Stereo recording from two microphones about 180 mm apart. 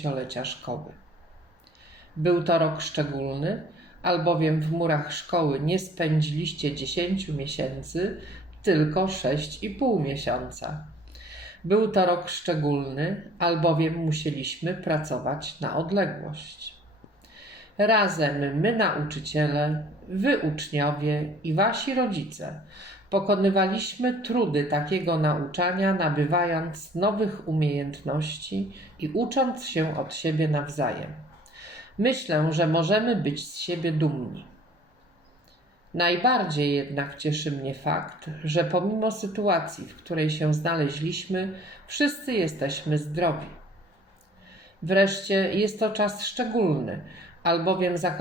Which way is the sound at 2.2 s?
65° right (ahead or behind).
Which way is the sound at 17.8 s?
65° right (ahead or behind).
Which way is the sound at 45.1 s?
65° right (ahead or behind).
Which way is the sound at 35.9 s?
65° right (ahead or behind).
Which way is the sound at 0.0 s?
65° right (ahead or behind).